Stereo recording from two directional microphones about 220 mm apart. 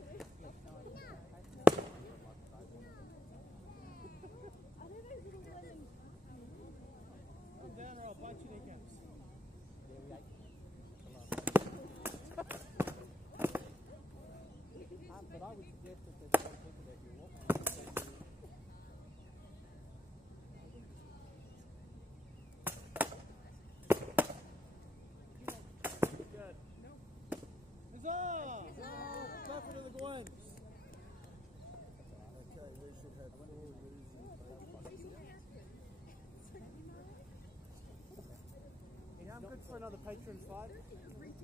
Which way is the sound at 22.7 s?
10° right (ahead or behind).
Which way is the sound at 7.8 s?
35° right (ahead or behind).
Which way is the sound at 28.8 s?
40° left (ahead or behind).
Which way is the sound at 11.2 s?
5° right (ahead or behind).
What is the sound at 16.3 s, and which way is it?
Chop, 10° right (ahead or behind).